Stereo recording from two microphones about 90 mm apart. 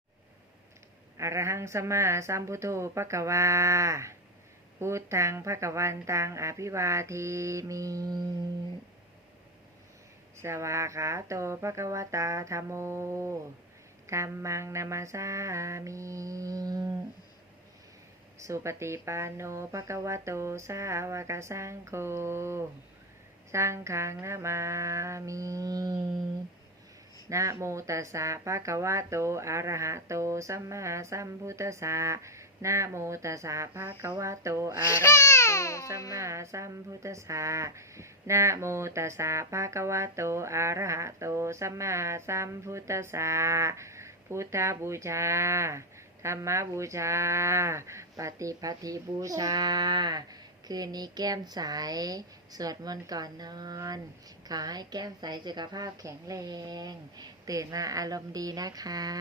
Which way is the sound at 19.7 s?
35° right (ahead or behind).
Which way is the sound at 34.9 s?
30° left (ahead or behind).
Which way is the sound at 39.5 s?
35° right (ahead or behind).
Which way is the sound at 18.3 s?
35° right (ahead or behind).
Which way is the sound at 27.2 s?
35° right (ahead or behind).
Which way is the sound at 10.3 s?
30° right (ahead or behind).